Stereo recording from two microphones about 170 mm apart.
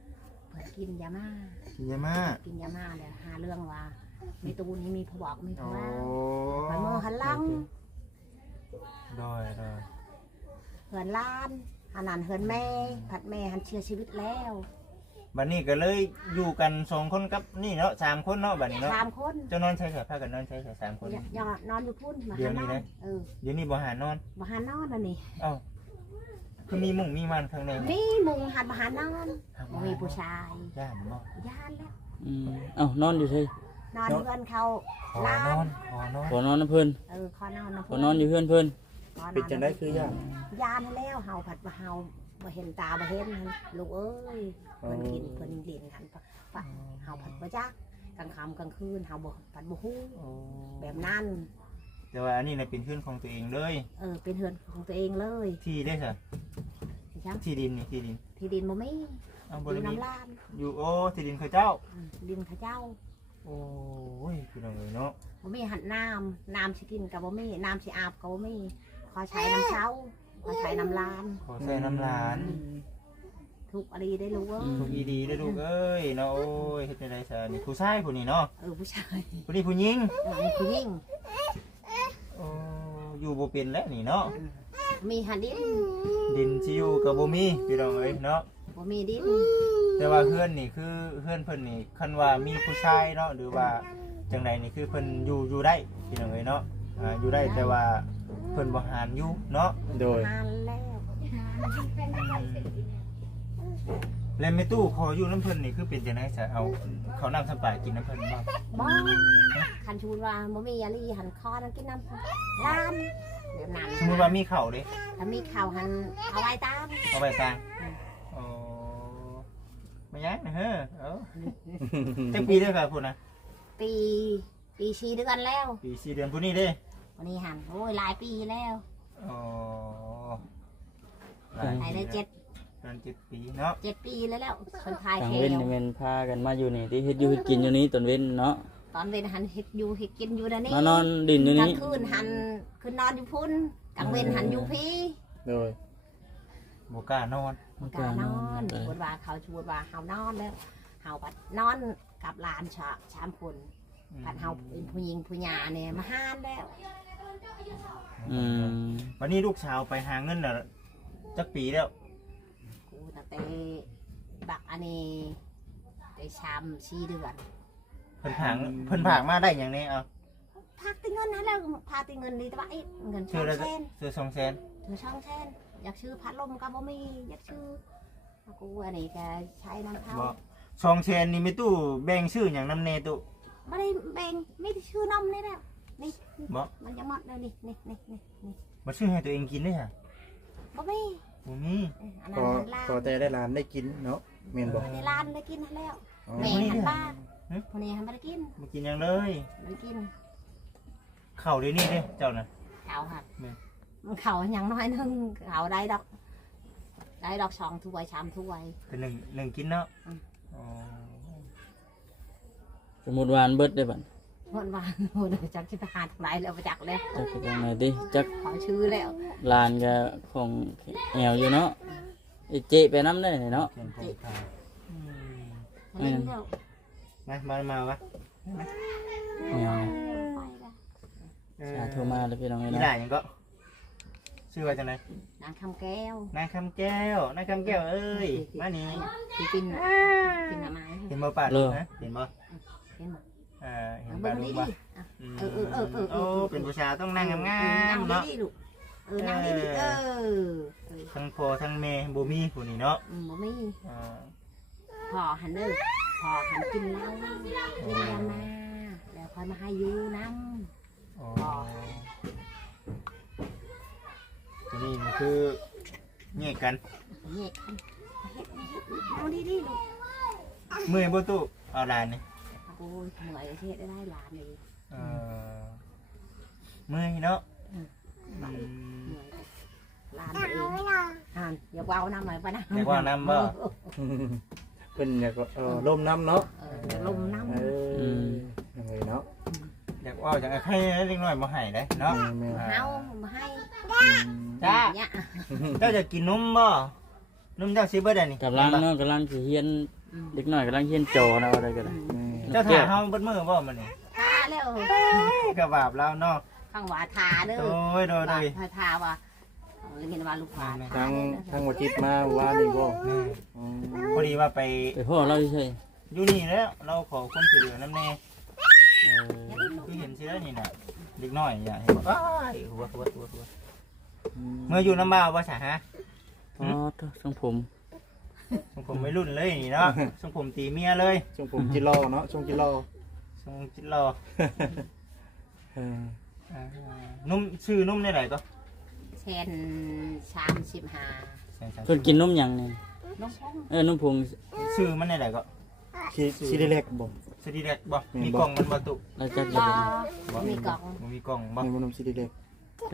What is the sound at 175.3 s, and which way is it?
A woman's voice, 15° right (ahead or behind).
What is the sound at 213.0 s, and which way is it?
Speech, 35° left (ahead or behind).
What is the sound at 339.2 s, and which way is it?
A woman's voice, 15° right (ahead or behind).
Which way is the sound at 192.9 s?
65° right (ahead or behind).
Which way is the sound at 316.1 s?
10° left (ahead or behind).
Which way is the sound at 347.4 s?
10° left (ahead or behind).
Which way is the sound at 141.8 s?
20° right (ahead or behind).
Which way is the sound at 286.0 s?
55° right (ahead or behind).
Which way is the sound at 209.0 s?
5° left (ahead or behind).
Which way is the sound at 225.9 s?
30° left (ahead or behind).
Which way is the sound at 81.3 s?
20° right (ahead or behind).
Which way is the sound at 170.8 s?
20° right (ahead or behind).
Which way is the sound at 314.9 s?
30° left (ahead or behind).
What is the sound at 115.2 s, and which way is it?
A child's voice, 20° right (ahead or behind).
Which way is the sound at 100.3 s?
15° right (ahead or behind).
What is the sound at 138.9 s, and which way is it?
A woman's voice, 20° right (ahead or behind).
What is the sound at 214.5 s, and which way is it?
Speech, 20° right (ahead or behind).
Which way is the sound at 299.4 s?
35° left (ahead or behind).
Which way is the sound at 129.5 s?
10° left (ahead or behind).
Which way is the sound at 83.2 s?
20° left (ahead or behind).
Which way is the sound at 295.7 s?
10° left (ahead or behind).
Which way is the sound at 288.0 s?
25° left (ahead or behind).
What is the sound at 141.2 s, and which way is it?
Speech, 25° left (ahead or behind).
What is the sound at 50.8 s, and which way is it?
A woman's voice, 15° right (ahead or behind).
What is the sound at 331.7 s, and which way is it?
Speech, 55° right (ahead or behind).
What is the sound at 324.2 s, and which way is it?
Speech, 15° left (ahead or behind).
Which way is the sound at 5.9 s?
20° left (ahead or behind).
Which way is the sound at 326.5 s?
20° left (ahead or behind).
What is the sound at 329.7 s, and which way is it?
Speech, 10° left (ahead or behind).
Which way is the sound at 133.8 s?
15° right (ahead or behind).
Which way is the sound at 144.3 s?
20° right (ahead or behind).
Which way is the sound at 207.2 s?
20° right (ahead or behind).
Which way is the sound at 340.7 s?
20° right (ahead or behind).